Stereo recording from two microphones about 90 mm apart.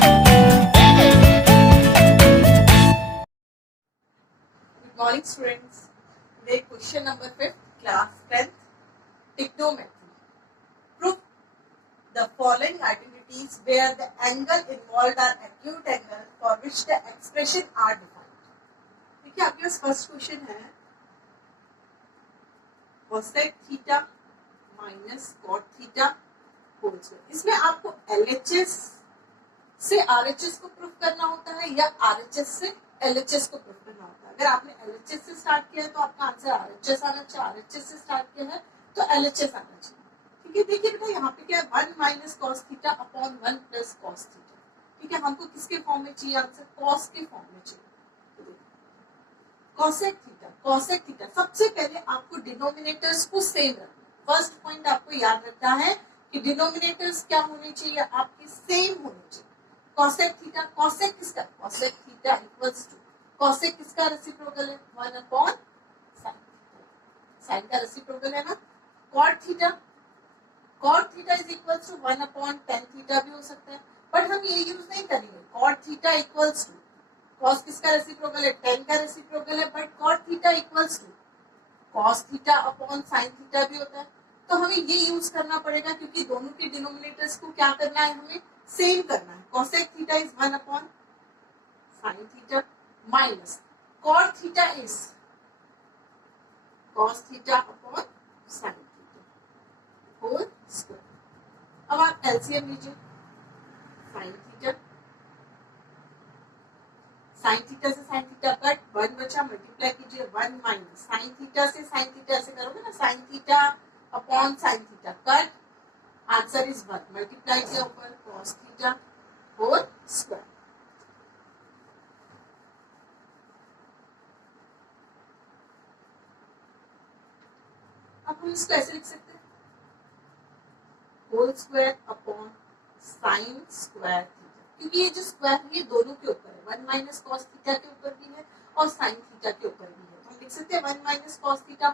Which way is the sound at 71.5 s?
40° right (ahead or behind).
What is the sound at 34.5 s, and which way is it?
A woman's voice, 35° left (ahead or behind).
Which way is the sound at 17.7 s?
35° left (ahead or behind).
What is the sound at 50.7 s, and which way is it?
A woman's voice, 35° right (ahead or behind).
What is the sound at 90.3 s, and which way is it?
A woman's voice, 35° left (ahead or behind).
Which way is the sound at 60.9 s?
35° right (ahead or behind).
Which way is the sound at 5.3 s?
35° right (ahead or behind).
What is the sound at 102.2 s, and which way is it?
A woman's voice, 35° right (ahead or behind).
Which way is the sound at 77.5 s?
40° right (ahead or behind).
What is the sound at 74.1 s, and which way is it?
A woman's voice, 40° right (ahead or behind).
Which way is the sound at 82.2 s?
40° right (ahead or behind).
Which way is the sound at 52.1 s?
35° left (ahead or behind).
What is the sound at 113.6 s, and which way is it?
A woman's voice, 35° right (ahead or behind).